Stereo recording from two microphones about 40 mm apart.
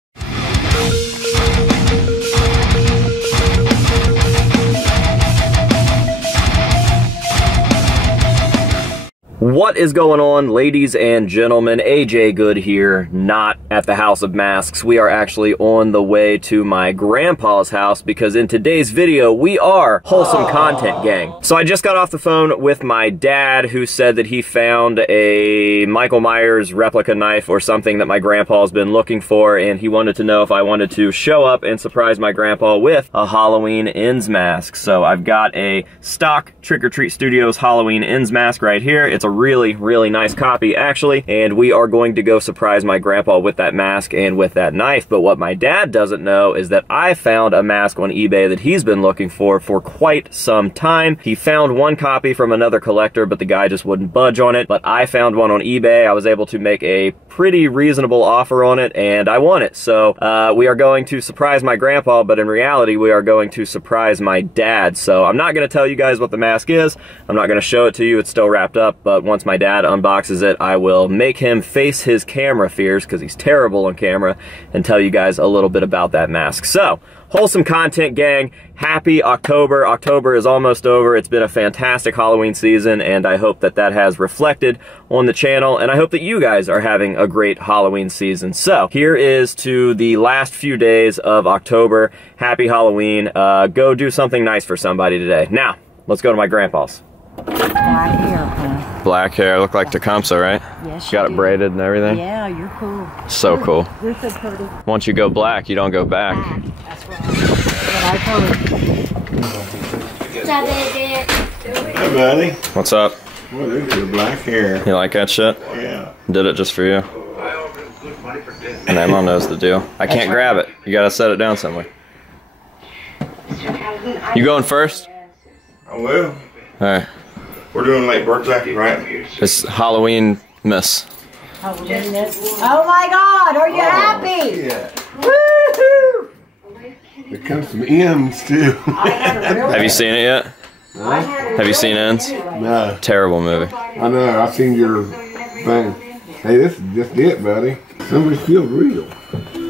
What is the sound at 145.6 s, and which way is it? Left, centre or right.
Speech, centre.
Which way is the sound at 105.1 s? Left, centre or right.
Centre.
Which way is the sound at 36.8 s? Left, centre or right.
Right.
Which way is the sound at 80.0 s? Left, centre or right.
Right.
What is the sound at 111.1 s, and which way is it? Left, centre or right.
Speech, right.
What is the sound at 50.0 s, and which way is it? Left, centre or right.
Speech, right.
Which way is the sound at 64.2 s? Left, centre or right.
Right.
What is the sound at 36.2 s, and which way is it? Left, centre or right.
Speech, centre.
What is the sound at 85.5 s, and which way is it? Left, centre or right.
Speech, right.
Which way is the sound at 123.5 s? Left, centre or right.
Centre.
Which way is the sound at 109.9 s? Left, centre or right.
Right.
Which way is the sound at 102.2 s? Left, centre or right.
Centre.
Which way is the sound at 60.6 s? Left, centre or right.
Centre.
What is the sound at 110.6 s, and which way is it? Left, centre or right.
Speech, right.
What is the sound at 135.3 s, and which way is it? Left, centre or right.
Speech, right.